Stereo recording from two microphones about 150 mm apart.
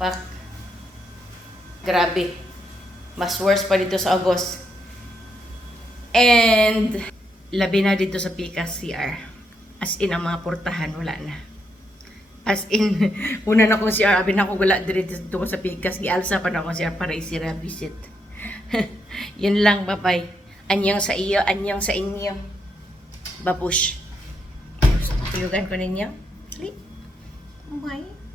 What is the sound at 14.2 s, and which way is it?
A woman's voice, 10° left (ahead or behind).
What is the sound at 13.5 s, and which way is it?
Speech, 20° left (ahead or behind).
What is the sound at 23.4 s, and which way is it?
A woman's voice, 10° left (ahead or behind).